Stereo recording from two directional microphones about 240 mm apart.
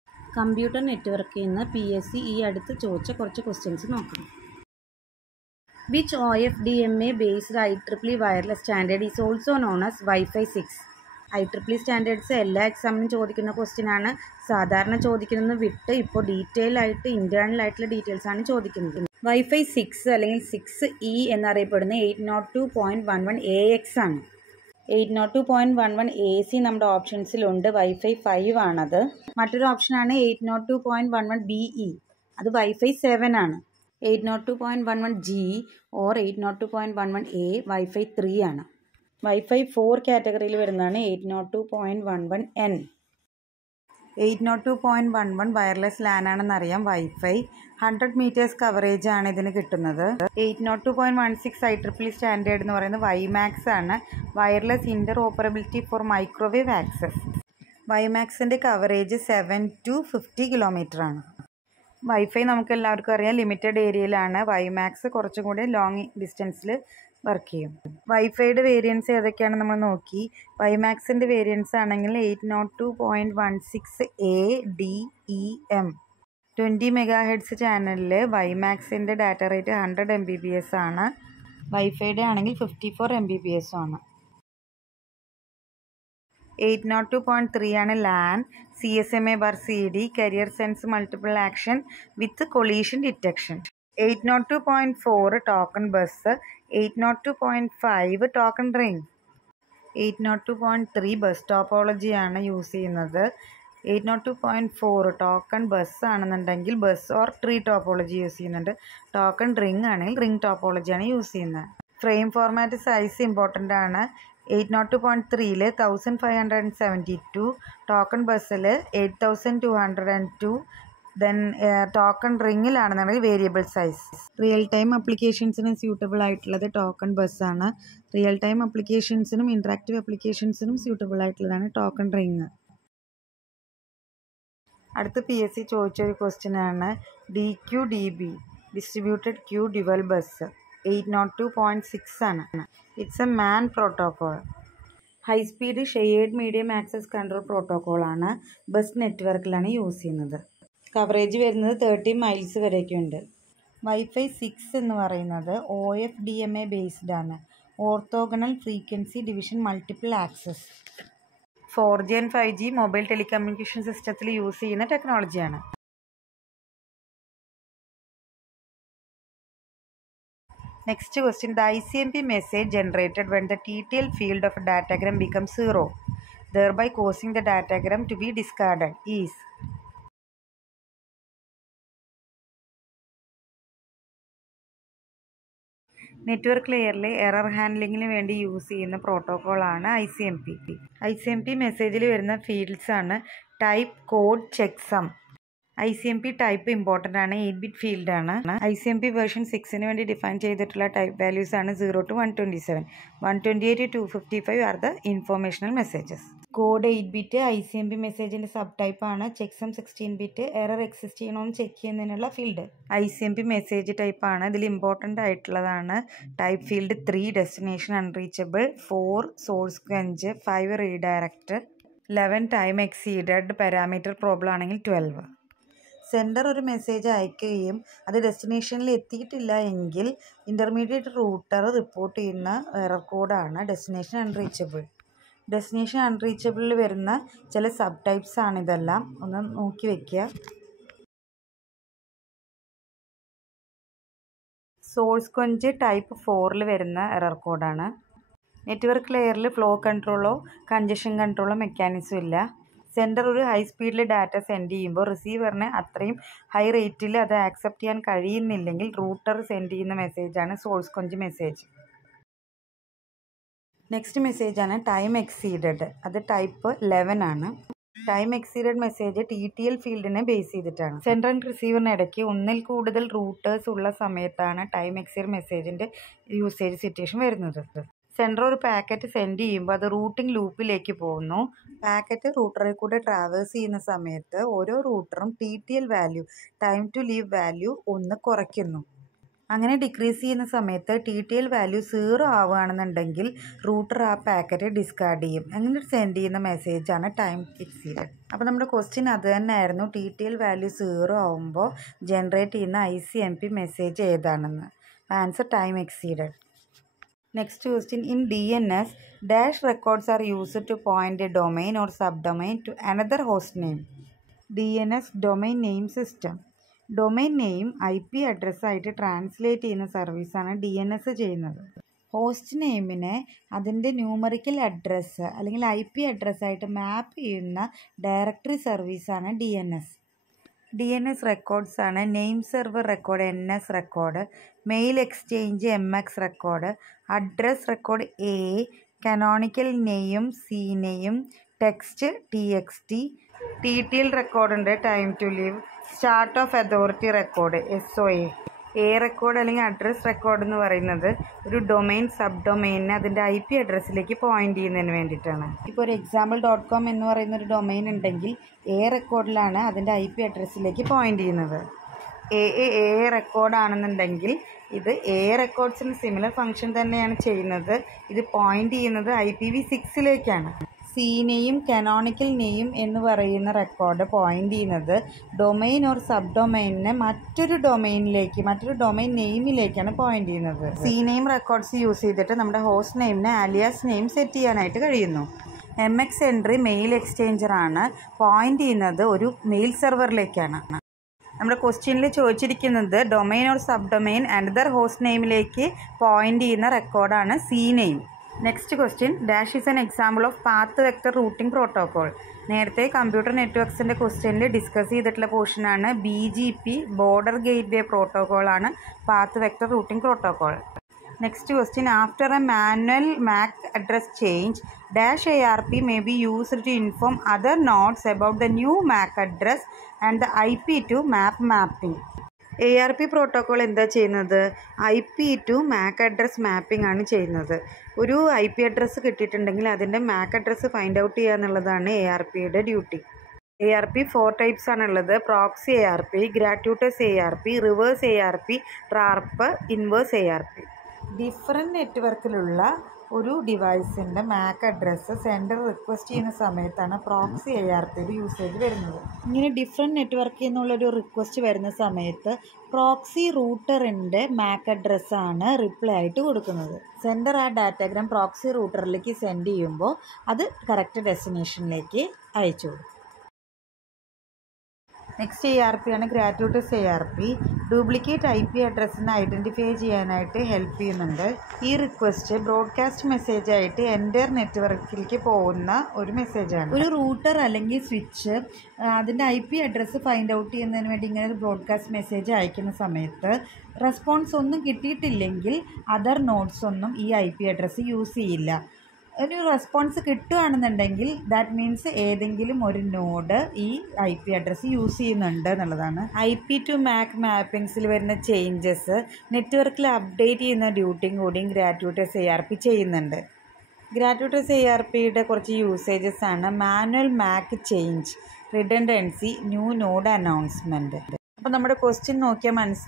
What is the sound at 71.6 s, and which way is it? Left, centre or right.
Speech, centre.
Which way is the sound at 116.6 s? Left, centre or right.
Right.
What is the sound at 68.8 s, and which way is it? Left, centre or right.
A woman's voice, right.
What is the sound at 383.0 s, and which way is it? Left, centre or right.
A woman's voice, right.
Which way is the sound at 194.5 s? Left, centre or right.
Centre.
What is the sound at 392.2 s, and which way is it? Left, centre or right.
A woman's voice, centre.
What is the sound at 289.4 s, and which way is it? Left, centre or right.
Speech, right.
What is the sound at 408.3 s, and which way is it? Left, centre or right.
Speech, centre.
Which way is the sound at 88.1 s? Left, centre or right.
Centre.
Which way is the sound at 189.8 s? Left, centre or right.
Centre.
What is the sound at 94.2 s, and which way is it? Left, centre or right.
A woman's voice, right.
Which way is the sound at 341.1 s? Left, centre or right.
Centre.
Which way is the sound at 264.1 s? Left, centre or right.
Centre.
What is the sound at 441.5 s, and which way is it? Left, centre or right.
A woman's voice, right.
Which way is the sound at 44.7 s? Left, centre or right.
Right.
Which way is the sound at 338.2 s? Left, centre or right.
Right.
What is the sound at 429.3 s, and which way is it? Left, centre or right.
A woman's voice, right.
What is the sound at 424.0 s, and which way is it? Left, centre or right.
A woman's voice, right.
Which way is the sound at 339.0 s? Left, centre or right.
Centre.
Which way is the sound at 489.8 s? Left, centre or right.
Right.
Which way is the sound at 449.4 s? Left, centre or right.
Right.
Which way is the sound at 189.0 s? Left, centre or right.
Right.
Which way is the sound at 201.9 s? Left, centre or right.
Right.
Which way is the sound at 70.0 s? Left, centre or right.
Centre.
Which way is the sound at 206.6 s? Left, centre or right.
Centre.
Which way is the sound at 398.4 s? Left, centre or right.
Centre.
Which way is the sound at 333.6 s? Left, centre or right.
Right.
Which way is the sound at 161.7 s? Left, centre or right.
Right.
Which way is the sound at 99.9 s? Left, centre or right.
Right.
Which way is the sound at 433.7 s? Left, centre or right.
Right.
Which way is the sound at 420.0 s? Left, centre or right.
Centre.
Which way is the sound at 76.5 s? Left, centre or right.
Right.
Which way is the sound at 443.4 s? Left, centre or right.
Right.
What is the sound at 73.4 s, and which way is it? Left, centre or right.
Speech, centre.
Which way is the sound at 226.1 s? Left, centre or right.
Right.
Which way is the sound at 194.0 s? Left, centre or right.
Right.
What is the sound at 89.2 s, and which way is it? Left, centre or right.
Speech, right.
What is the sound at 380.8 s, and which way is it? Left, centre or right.
A woman's voice, right.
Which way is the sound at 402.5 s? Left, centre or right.
Centre.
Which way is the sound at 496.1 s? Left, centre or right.
Right.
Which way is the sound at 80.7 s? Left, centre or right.
Centre.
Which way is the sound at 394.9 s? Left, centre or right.
Centre.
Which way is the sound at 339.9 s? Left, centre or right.
Right.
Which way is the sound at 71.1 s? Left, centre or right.
Centre.